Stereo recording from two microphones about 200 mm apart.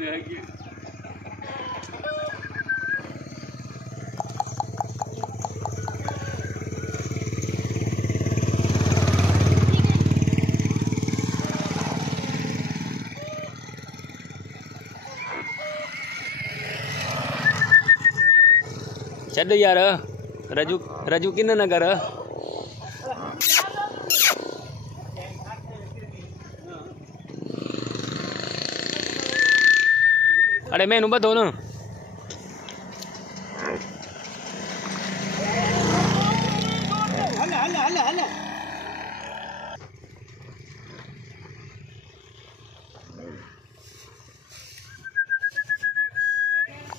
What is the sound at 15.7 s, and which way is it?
Music, 55° right (ahead or behind).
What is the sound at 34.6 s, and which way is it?
Vehicle, 50° left (ahead or behind).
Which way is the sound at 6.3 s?
50° left (ahead or behind).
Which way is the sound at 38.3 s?
55° right (ahead or behind).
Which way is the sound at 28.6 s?
45° left (ahead or behind).